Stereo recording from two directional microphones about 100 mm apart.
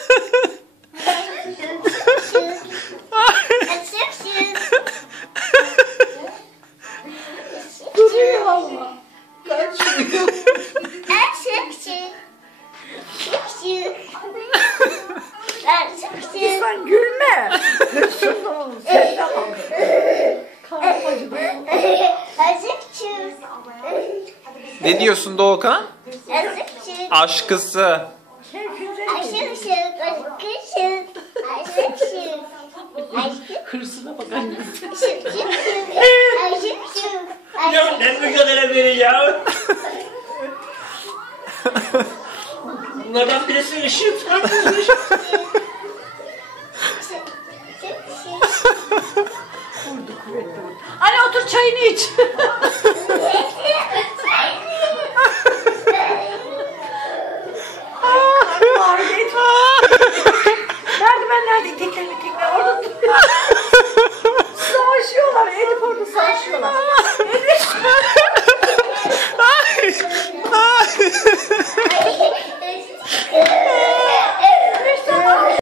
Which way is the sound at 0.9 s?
25° left (ahead or behind).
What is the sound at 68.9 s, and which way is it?
Laughter, 30° left (ahead or behind).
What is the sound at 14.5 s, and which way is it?
Laughter, 10° right (ahead or behind).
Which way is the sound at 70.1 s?
35° left (ahead or behind).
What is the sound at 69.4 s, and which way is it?
Laughter, 15° left (ahead or behind).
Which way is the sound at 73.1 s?
10° right (ahead or behind).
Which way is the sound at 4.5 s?
5° left (ahead or behind).